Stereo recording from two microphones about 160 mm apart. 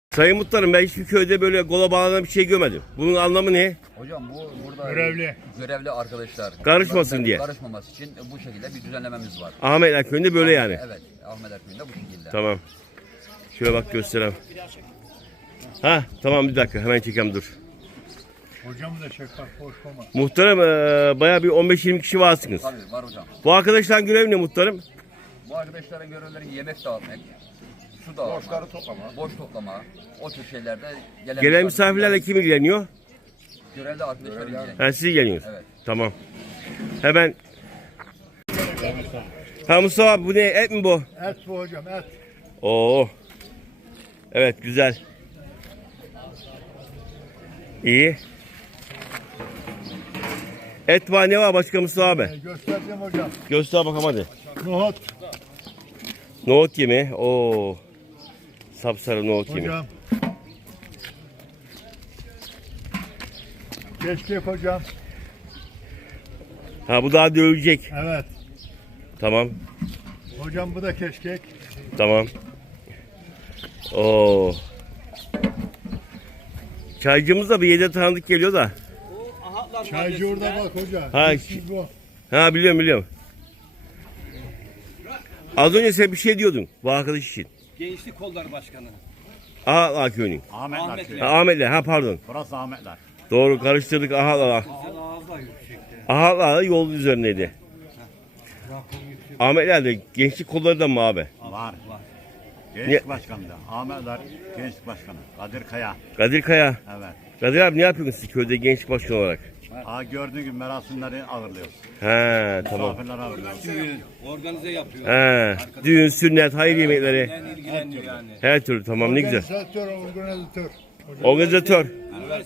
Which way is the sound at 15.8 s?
30° left (ahead or behind).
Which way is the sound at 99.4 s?
20° left (ahead or behind).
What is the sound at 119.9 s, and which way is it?
Speech, 70° left (ahead or behind).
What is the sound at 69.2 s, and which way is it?
A man's voice, 15° left (ahead or behind).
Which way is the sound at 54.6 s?
10° right (ahead or behind).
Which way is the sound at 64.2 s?
15° left (ahead or behind).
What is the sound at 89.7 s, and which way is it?
A man's voice, 20° left (ahead or behind).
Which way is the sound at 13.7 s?
20° left (ahead or behind).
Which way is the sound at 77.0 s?
15° left (ahead or behind).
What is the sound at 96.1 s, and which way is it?
A man's voice, 15° left (ahead or behind).